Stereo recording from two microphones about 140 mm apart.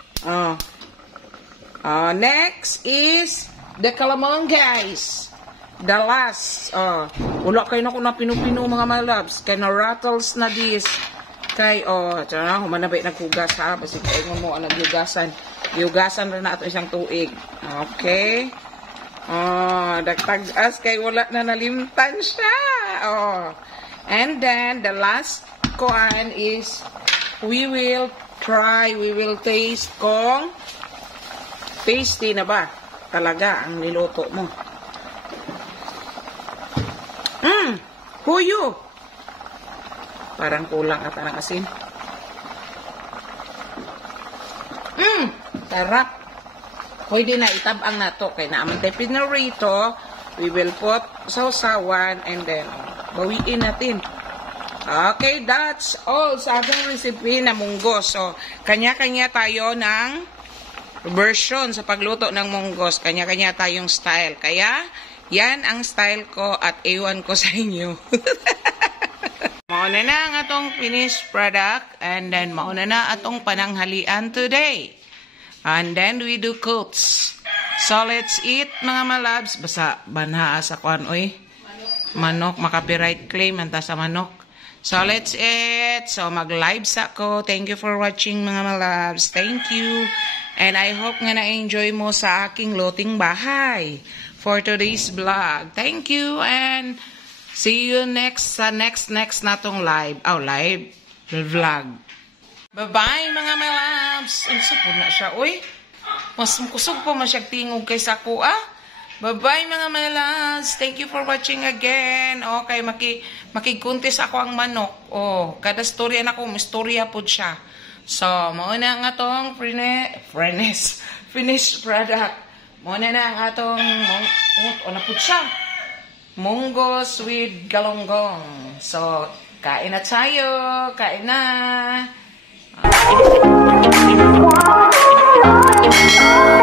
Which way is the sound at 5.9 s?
15° left (ahead or behind).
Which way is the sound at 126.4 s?
20° left (ahead or behind).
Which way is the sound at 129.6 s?
20° left (ahead or behind).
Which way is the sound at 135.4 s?
Centre (ahead or behind).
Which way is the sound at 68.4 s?
Centre (ahead or behind).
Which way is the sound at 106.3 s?
Centre (ahead or behind).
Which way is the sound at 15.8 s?
20° left (ahead or behind).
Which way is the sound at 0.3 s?
20° left (ahead or behind).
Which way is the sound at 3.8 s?
40° left (ahead or behind).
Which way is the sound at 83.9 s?
5° right (ahead or behind).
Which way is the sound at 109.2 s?
Centre (ahead or behind).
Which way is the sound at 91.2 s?
Centre (ahead or behind).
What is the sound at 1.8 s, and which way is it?
Speech, 15° left (ahead or behind).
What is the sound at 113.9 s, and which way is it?
Speech, 5° right (ahead or behind).